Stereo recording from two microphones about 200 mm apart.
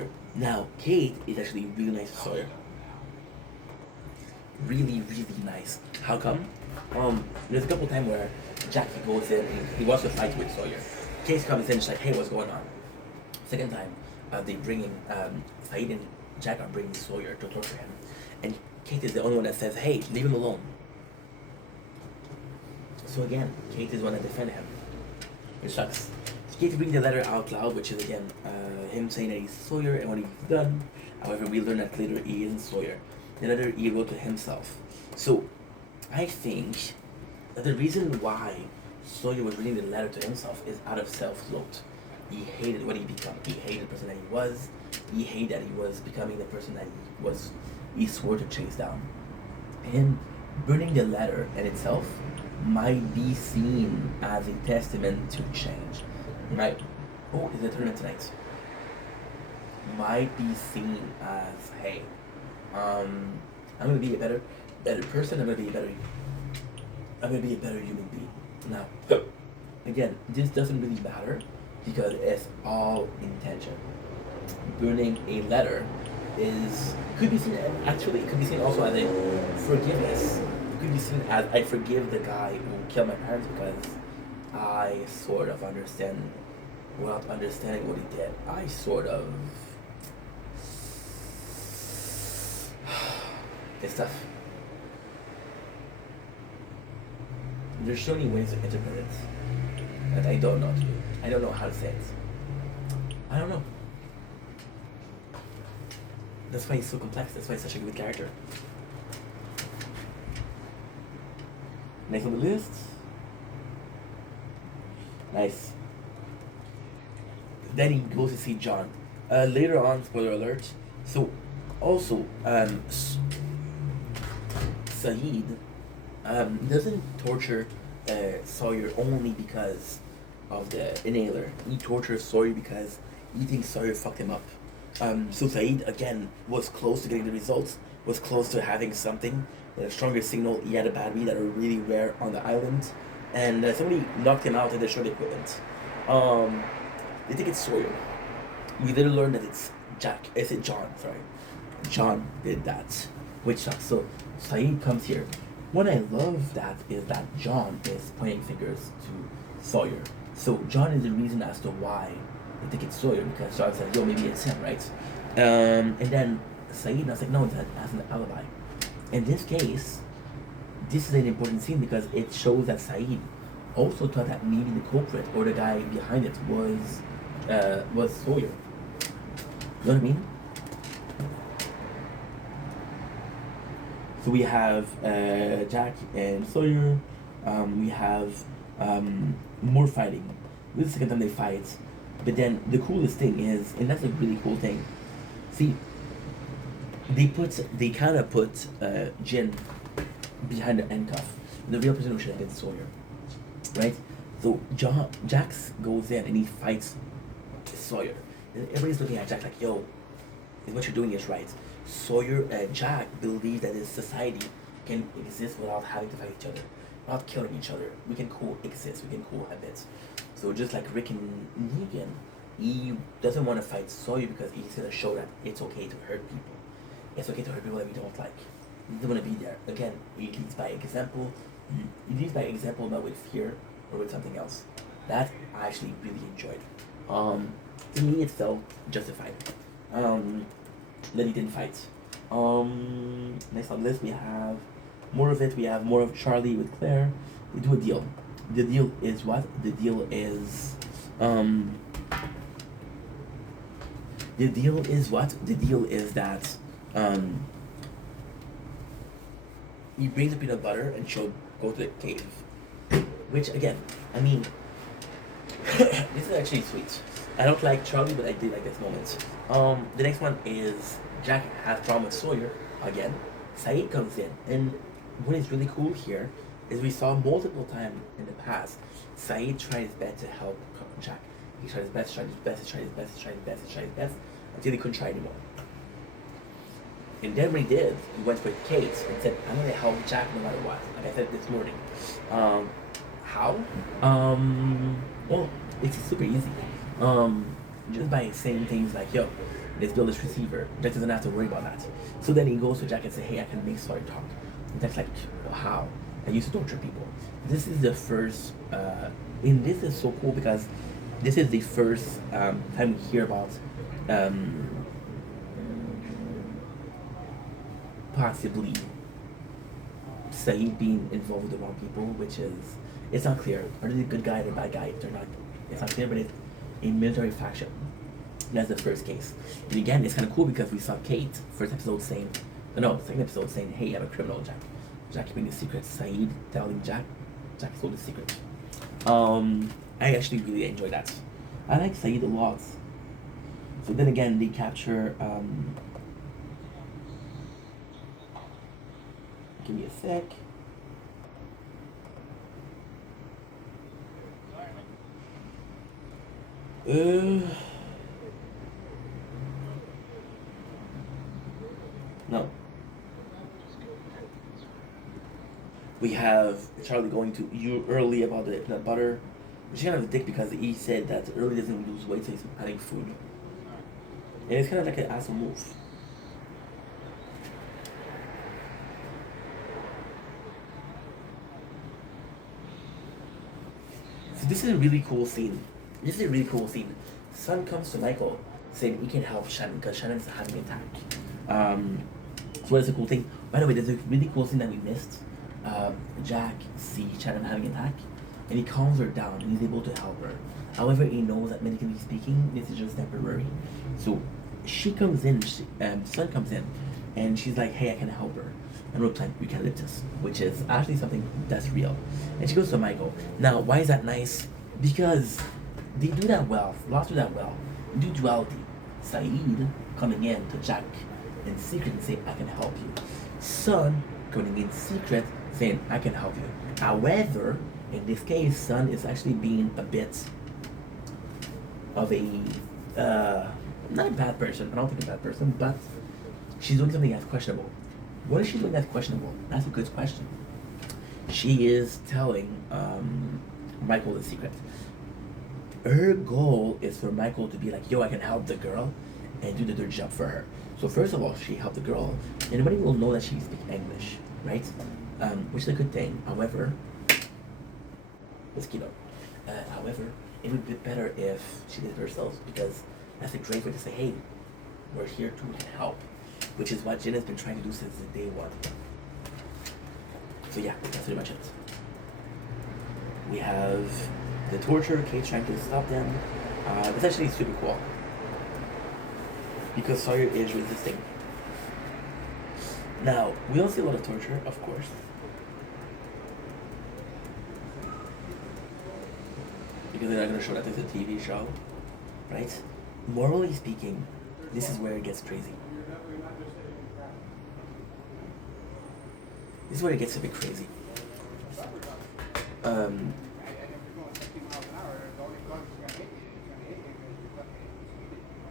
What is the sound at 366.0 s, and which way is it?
Speech, 45° right (ahead or behind).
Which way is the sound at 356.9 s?
40° right (ahead or behind).